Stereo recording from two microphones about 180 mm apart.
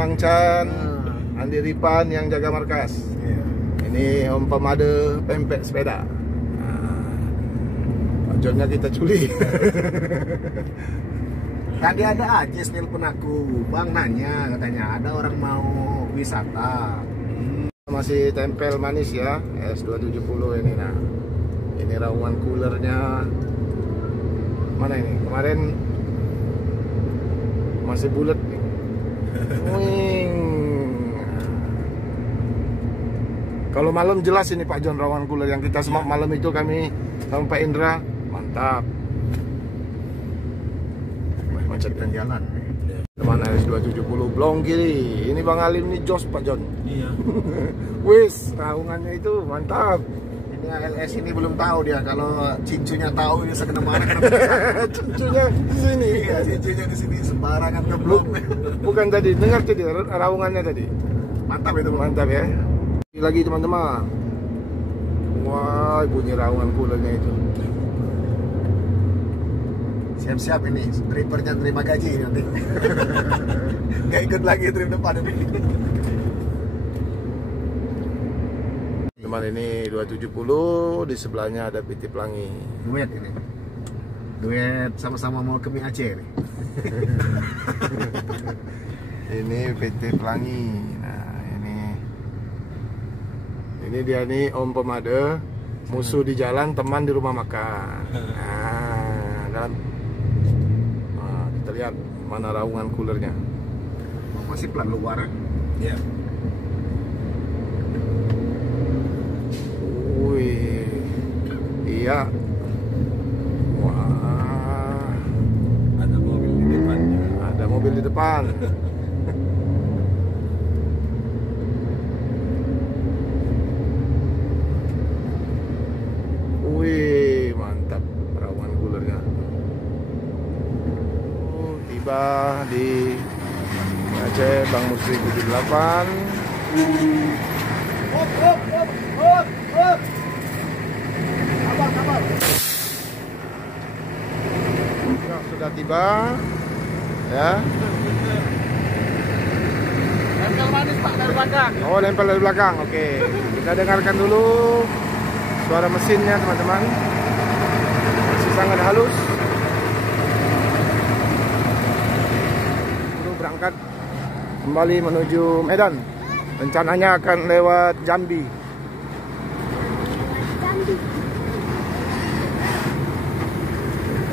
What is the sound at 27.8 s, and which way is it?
Speech, 5° right (ahead or behind).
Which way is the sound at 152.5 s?
Centre (ahead or behind).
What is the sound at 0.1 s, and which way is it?
Speech, centre (ahead or behind).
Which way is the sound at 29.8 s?
10° right (ahead or behind).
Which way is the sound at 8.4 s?
Centre (ahead or behind).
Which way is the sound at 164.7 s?
10° right (ahead or behind).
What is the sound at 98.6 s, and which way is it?
Sheep, 20° right (ahead or behind).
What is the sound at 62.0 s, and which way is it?
Speech, centre (ahead or behind).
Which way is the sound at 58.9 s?
5° right (ahead or behind).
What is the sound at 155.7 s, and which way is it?
Speech, 5° right (ahead or behind).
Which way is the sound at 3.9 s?
5° left (ahead or behind).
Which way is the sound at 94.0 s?
5° left (ahead or behind).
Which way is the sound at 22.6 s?
5° right (ahead or behind).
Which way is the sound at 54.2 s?
Centre (ahead or behind).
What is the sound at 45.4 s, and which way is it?
Speech, 10° right (ahead or behind).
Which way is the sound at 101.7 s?
10° right (ahead or behind).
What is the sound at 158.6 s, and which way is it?
Speech, centre (ahead or behind).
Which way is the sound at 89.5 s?
5° left (ahead or behind).